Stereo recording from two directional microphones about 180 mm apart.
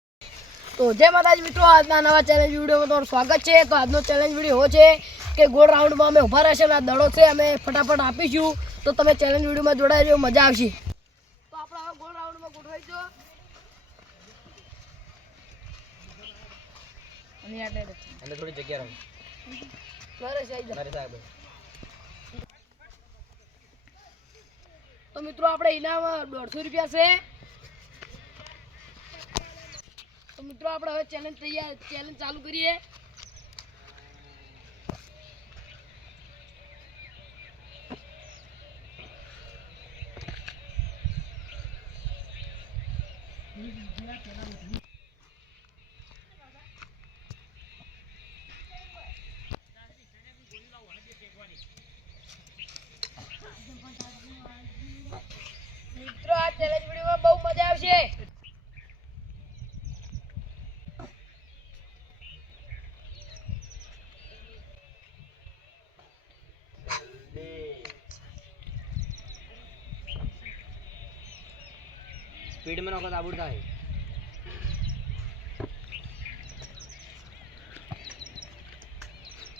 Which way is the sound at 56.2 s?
5° right (ahead or behind).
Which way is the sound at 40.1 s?
Centre (ahead or behind).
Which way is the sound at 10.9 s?
Centre (ahead or behind).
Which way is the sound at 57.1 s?
20° right (ahead or behind).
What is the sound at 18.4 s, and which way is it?
Speech, 30° right (ahead or behind).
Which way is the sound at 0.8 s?
25° right (ahead or behind).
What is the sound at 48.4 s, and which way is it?
Music, 70° right (ahead or behind).